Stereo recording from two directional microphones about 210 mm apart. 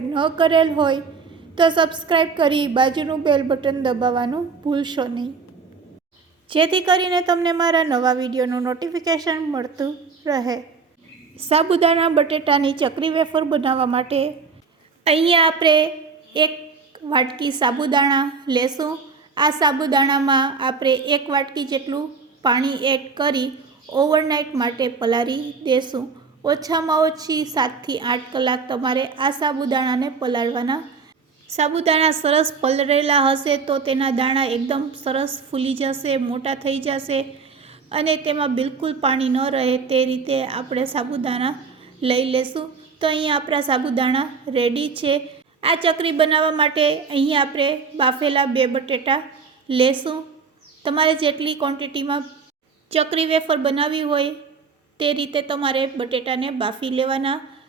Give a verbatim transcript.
ન કરેલ હોય તો સબસ્ક્રાઈબ કરી બાજુનું બેલ બટન દબાવવાનું ભૂલશો નહીં, જેથી કરીને તમને મારા નવા વિડીયોનું નોટિફિકેશન મળતું રહે। સાબુદાણા બટેટાની ચકરી વેફર બનાવવા માટે અહીંયા આપણે એક વાટકી સાબુદાણા લેશું। આ સાબુદાણામાં આપણે એક વાટકી જેટલું પાણી એડ કરી ઓવરનાઇટ માટે પલાળી દેશું। ઓછામાં ઓછી સાતથી આઠ કલાક તમારે આ સાબુદાણાને પલાળવાના। સાબુદાણા સરસ પલળેલા હશે તો તેના દાણા એકદમ સરસ ફૂલી જશે, મોટા થઈ જશે અને તેમાં બિલકુલ પાણી ન રહે તે રીતે આપણે સાબુદાણા લઈ લેશું। તો અહીંયા આપણા સાબુદાણા રેડી છે। આ ચકરી બનાવવા માટે અહીંયા આપણે બાફેલા બે બટેટા લેશું। તમારે જેટલી ક્વોન્ટિટીમાં ચકરી વેફર બનાવવી હોય તે રીતે તમારે બટેટાને બાફી લેવાના।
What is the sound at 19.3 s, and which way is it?
A woman's voice, 20° right (ahead or behind).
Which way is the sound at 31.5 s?
30° right (ahead or behind).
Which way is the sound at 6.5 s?
25° right (ahead or behind).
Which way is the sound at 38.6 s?
25° right (ahead or behind).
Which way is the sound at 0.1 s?
25° right (ahead or behind).